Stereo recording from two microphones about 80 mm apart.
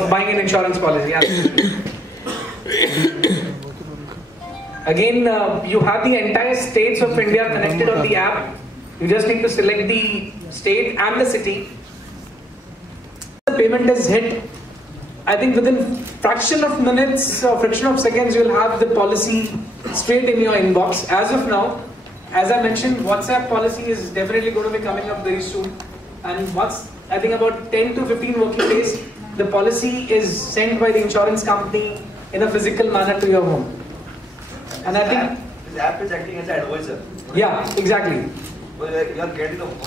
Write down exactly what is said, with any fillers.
Buying an insurance policy. Yeah. Again, uh, you have the entire states of India connected on the app. You just need to select the state and the city. The payment is hit. I think within fraction of minutes or fraction of seconds, you'll have the policy straight in your inbox. As of now, as I mentioned, WhatsApp policy is definitely going to be coming up very soon. And once, I think about ten to fifteen working days, the policy is sent by the insurance company in a physical manner to your home. And I think this app is acting as an advisor. Yeah, exactly. Well, you are getting the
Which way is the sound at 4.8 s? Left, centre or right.
Left.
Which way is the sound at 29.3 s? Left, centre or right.
Left.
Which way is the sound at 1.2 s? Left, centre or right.
Left.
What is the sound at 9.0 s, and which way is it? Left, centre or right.
A man's voice, left.